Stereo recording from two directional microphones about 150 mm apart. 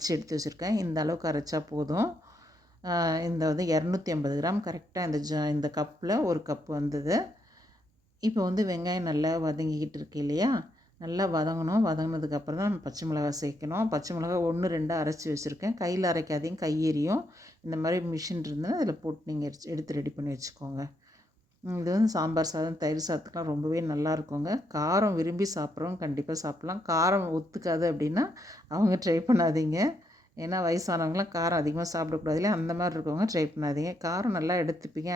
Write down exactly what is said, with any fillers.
எடுத்து வச்சுருக்கேன். இந்த அளவுக்கு அரைச்சா போதும். இந்த வந்து இரநூத்தி ஐம்பது கிராம் கரெக்டாக இந்த ஜ இந்த கப்பில் ஒரு கப் வந்தது. இப்போ வந்து வெங்காயம் நல்லா வதங்கிக்கிட்டு இருக்கு இல்லையா, நல்லா வதங்கணும். வதங்கினதுக்கப்புறம் தான் நம்ம பச்சை மிளகாய் சேர்க்கணும். பச்சை மிளகாய் ஒன்று ரெண்டாக அரைச்சி வச்சுருக்கேன். கையில் அரைக்காதையும், கையெறியும். இந்த மாதிரி மிஷின் இருந்தால் அதில் போட்டு நீங்கள் எடுத்து ரெடி பண்ணி வச்சுக்கோங்க. இது வந்து சாம்பார் சாதம், தயிர் சாதத்துக்கெலாம் ரொம்பவே நல்லா இருக்குங்க. காரம் விரும்பி சாப்பிட்றவங்க கண்டிப்பாக சாப்பிட்லாம். காரம் ஒத்துக்காது அப்படின்னா அவங்க ட்ரை பண்ணாதீங்க. ஏன்னா வயசானவங்களாம் காரம் அதிகமாக சாப்பிடக்கூடாது இல்லையா, அந்த மாதிரி இருக்கவங்க ட்ரை பண்ணாதீங்க. காரம் நல்லா எடுத்துப்பீங்க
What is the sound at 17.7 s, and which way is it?
Speech, 20° right (ahead or behind).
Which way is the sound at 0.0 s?
25° right (ahead or behind).